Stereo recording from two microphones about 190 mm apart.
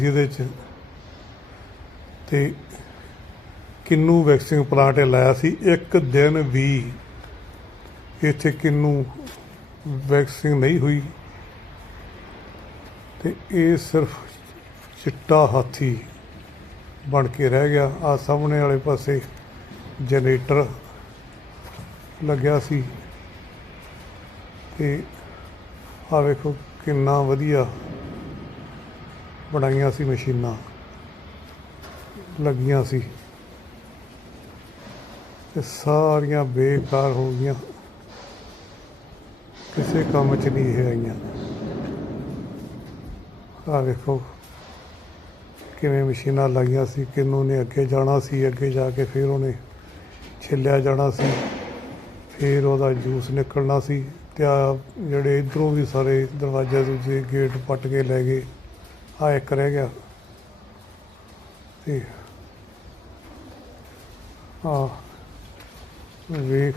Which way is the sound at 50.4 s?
15° left (ahead or behind).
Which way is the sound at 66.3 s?
15° left (ahead or behind).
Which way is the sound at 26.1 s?
15° left (ahead or behind).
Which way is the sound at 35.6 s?
20° left (ahead or behind).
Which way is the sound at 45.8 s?
10° left (ahead or behind).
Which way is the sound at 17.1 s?
20° left (ahead or behind).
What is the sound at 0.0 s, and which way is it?
Speech, 20° left (ahead or behind).